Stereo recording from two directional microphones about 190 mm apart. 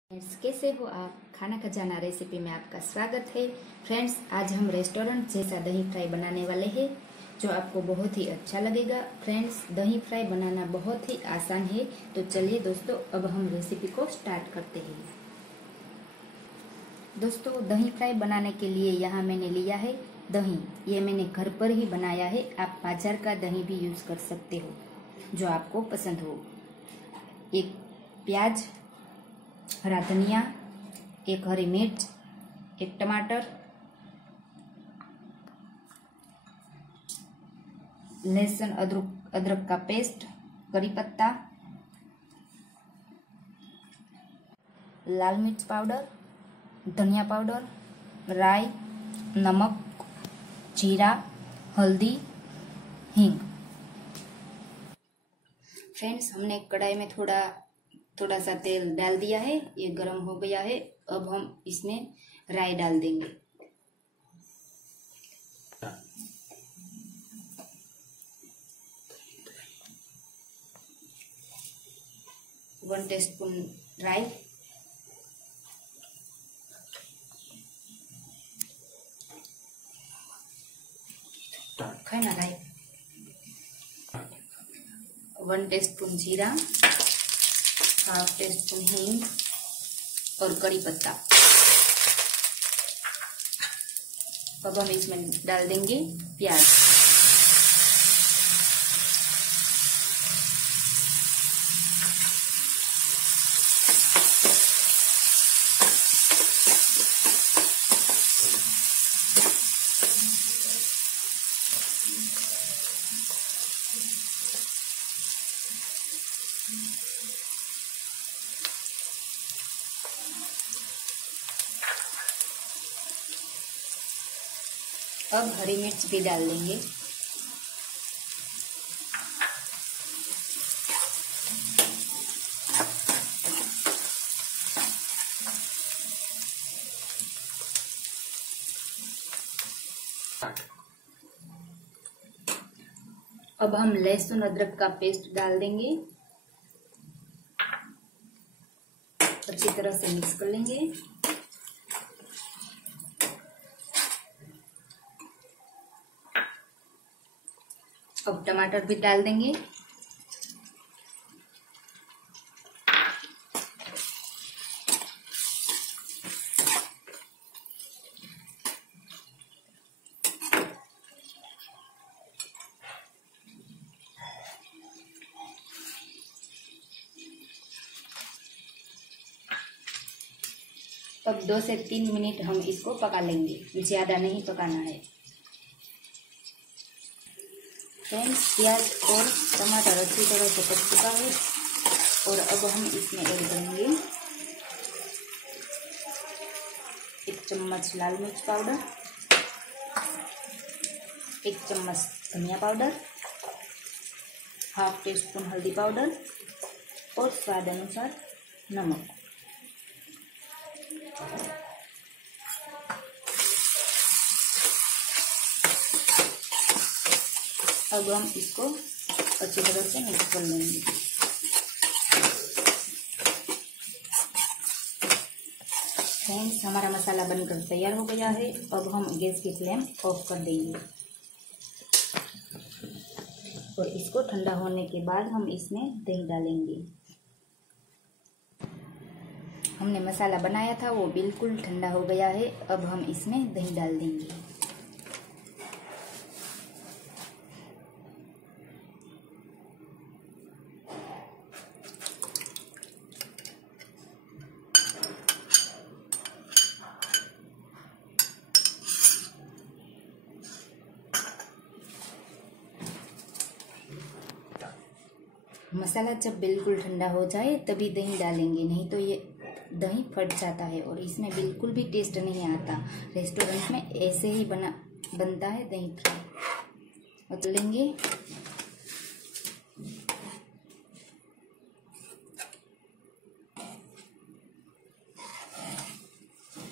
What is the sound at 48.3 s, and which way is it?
Speech, 10° left (ahead or behind).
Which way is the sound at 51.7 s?
10° left (ahead or behind).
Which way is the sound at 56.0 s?
40° right (ahead or behind).